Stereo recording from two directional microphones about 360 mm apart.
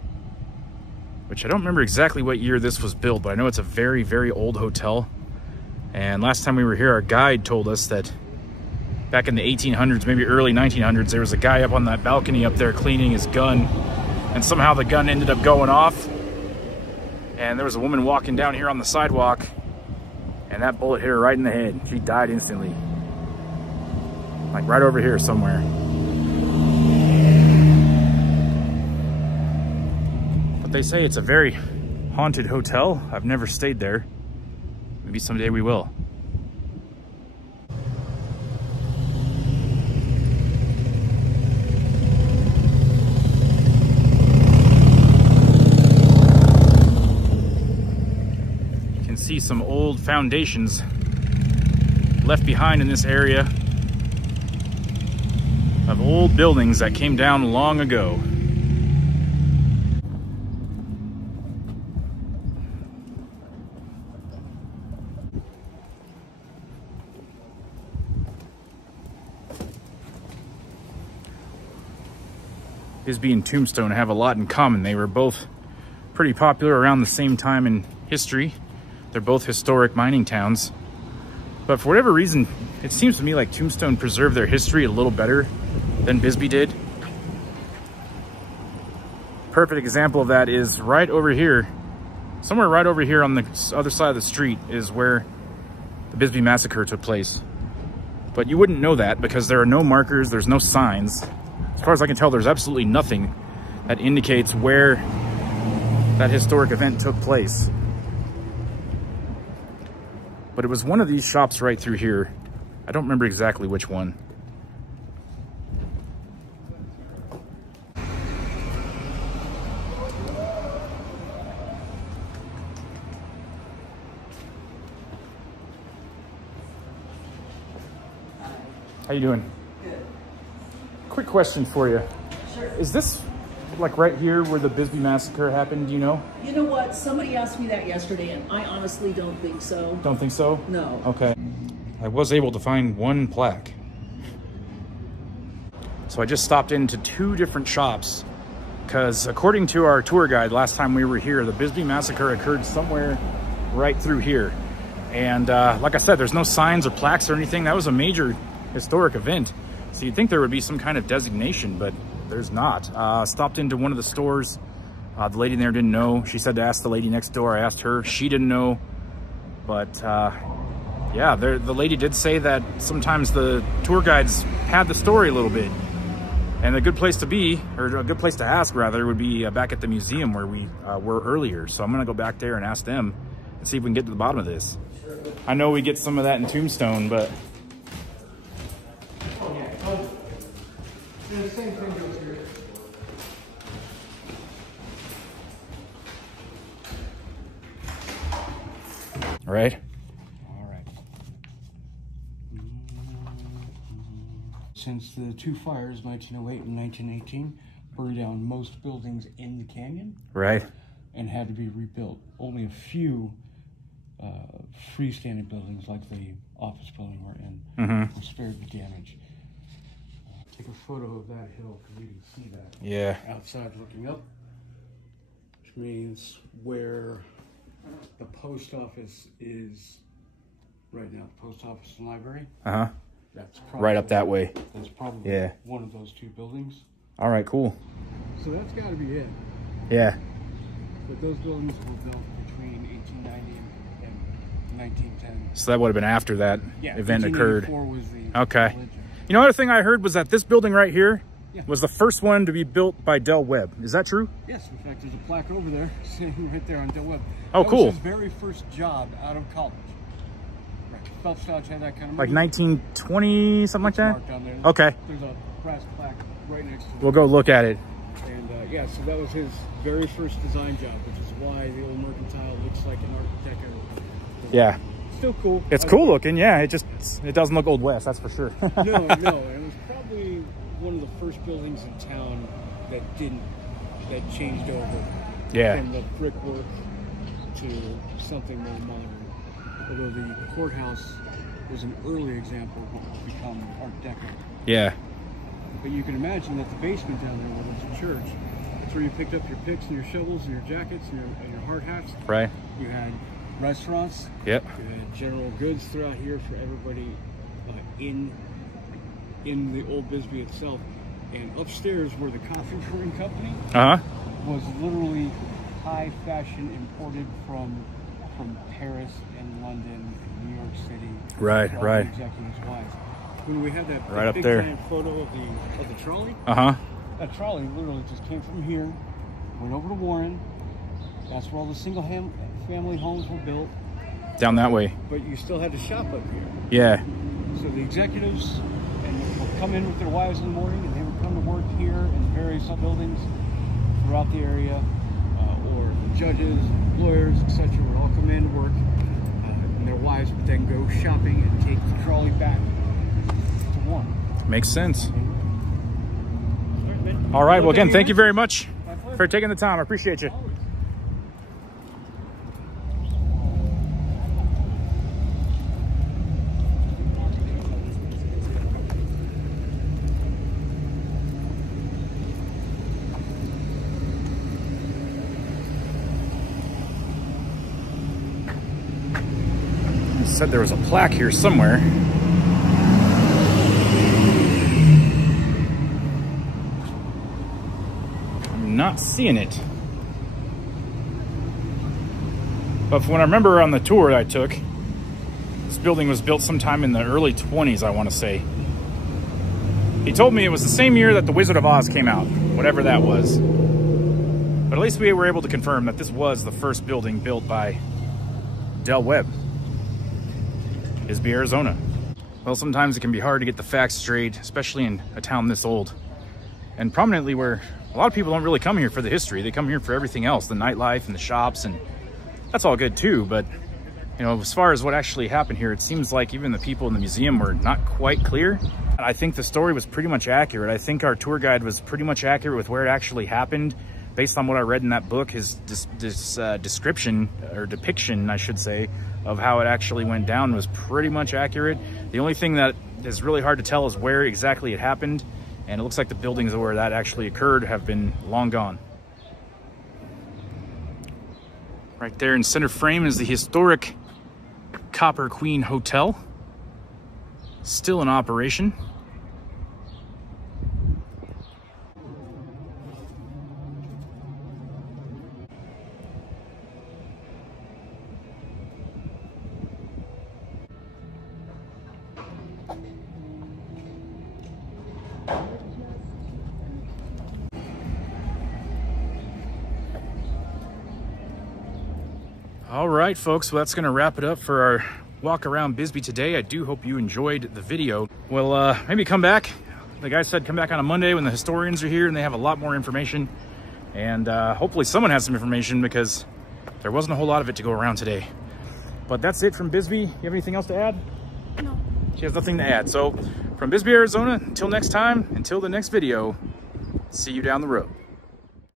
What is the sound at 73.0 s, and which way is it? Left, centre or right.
Speech, centre.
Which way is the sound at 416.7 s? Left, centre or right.
Centre.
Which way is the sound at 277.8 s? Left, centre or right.
Centre.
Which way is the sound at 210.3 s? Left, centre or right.
Centre.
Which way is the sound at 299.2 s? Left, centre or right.
Right.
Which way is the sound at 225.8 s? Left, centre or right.
Left.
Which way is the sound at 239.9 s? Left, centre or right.
Centre.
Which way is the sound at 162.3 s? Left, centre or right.
Centre.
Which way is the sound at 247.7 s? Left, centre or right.
Right.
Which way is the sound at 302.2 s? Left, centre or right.
Centre.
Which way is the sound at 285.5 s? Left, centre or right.
Centre.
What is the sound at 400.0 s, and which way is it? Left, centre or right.
Speech, centre.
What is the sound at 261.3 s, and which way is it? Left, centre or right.
Speech, right.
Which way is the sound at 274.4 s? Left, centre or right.
Centre.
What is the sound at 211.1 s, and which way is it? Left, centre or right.
Speech, centre.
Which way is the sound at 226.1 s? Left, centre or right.
Left.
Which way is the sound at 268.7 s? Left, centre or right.
Right.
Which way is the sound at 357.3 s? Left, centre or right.
Centre.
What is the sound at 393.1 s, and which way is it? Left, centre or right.
Speech, centre.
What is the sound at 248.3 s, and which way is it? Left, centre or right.
Speech, centre.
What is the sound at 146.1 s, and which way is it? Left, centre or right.
Speech, centre.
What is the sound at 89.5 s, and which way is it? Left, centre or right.
Speech, centre.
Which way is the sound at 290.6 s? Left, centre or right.
Right.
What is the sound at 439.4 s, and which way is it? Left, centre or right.
Speech, centre.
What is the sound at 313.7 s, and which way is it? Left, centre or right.
Speech, centre.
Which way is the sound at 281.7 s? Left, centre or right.
Right.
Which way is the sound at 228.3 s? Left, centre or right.
Left.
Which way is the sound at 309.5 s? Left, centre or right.
Centre.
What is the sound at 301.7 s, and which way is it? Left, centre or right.
Speech, right.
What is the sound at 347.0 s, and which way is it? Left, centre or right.
Vehicle, left.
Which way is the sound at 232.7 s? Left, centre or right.
Centre.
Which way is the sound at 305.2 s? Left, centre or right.
Right.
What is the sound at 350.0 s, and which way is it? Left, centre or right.
Speech, left.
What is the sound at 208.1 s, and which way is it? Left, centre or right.
Speech, centre.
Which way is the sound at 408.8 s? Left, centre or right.
Centre.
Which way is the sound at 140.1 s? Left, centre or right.
Centre.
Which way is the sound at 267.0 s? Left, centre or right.
Centre.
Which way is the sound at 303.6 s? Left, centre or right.
Right.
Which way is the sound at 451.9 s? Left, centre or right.
Centre.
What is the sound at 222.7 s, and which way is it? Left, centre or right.
Speech, centre.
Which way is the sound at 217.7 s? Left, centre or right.
Centre.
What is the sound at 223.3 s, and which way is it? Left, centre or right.
Speech, left.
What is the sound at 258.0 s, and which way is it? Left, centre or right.
Speech, right.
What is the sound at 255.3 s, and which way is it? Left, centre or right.
Speech, right.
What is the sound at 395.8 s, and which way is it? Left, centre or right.
Speech, centre.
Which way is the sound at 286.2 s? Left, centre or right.
Centre.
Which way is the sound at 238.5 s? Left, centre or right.
Right.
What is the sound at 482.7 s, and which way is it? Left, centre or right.
Speech, centre.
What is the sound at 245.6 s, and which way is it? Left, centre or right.
Speech, centre.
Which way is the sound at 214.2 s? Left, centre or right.
Centre.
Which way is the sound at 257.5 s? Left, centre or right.
Centre.